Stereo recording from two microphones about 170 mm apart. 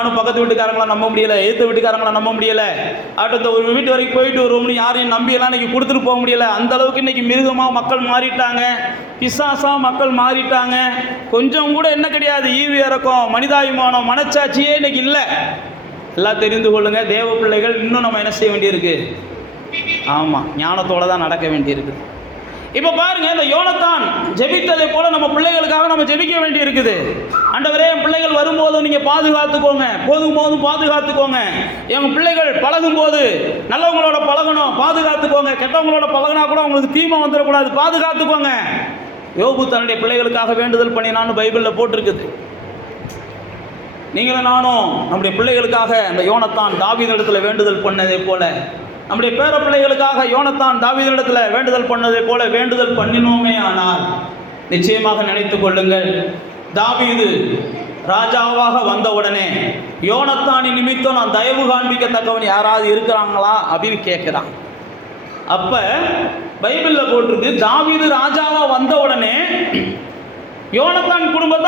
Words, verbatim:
பக்கத்து வீட்டுக்காரங்கள நம்ப முடியலை, எதிர்த்த வீட்டுக்காரங்கள நம்ப முடியலை, அடுத்த ஒரு வீட்டு வரைக்கும் போயிட்டு வருவோம்னு யாரையும் நம்பியெல்லாம் இன்றைக்கி கொடுத்துட்டு போக முடியலை. அந்த அளவுக்கு இன்றைக்கி மிருகமாக மக்கள் மாறிட்டாங்க, பிசாசாக மக்கள் மாறிட்டாங்க. கொஞ்சம் கூட என்ன கிடையாது, ஈவு இறக்கம், மனிதாபிமானம், மனச்சாட்சியே இன்றைக்கி இல்லை. எல்லாம் தெரிந்து கொள்ளுங்கள், தேவ பிள்ளைகள் இன்னும் நம்ம என்ன செய்ய வேண்டியிருக்கு? ஆமாம், ஞானத்தோடு தான் நடக்க வேண்டியிருக்கு. இப்போ பாருங்க, இந்த யோனத்தான் ஜெபித்ததை போல நம்ம பிள்ளைகளுக்காக நம்ம ஜெபிக்க வேண்டி இருக்குது. ஆண்டவரே, என் பிள்ளைகள் வரும்போதும் நீங்கள் பாதுகாத்துக்கோங்க, போதும் போதும் பாதுகாத்துக்கோங்க. என் பிள்ளைகள் பழகும் போது நல்லவங்களோட பழகணும், பாதுகாத்துக்கோங்க. கெட்டவங்களோட பழகினா கூட அவங்களுக்கு தீமை வந்துடக்கூடாது, பாதுகாத்துக்கோங்க. யோபு தன்னுடைய பிள்ளைகளுக்காக வேண்டுதல் பண்ணினான்னு பைபிளில் போட்டிருக்குது. நீங்களும் நானும் நம்முடைய பிள்ளைகளுக்காக அந்த யோனத்தான் தாவீதிடத்தில் வேண்டுதல் பண்ணதை போல, நம்முடைய பேர பிள்ளைகளுக்காக யோனத்தான் தாவீதிடத்தில் வேண்டுதல் பண்ணதை போல வேண்டுதல் பண்ணினோமே ஆனால் நிச்சயமாக நினைத்து கொள்ளுங்கள், தாவீது ராஜாவாக வந்த உடனே யோனத்தானின் நிமித்தம் நான் தயவு காண்பிக்கத்தக்கவன் யாராவது இருக்கிறாங்களா அப்படின்னு கேட்குறான். அப்போ பைபிளில் போட்டிருக்கு, தாவீது ராஜாவாக வந்த உடனே யோனத்தான் குடும்பத்தை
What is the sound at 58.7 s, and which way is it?
A man's voice, 10° left (ahead or behind).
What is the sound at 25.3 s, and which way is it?
A man's voice, 15° left (ahead or behind).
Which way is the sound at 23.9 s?
20° left (ahead or behind).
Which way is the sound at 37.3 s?
25° left (ahead or behind).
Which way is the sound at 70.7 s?
15° left (ahead or behind).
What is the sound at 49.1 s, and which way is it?
A man's voice, 25° left (ahead or behind).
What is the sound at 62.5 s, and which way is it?
A man's voice, 20° left (ahead or behind).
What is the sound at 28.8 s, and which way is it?
A man's voice, 15° left (ahead or behind).